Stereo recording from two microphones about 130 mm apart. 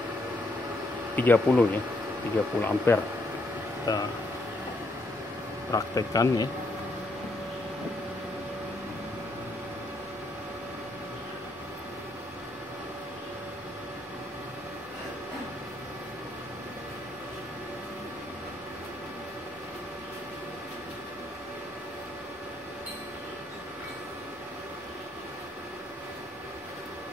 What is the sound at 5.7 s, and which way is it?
Speech, 30° left (ahead or behind).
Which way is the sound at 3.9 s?
30° left (ahead or behind).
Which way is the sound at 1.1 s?
15° left (ahead or behind).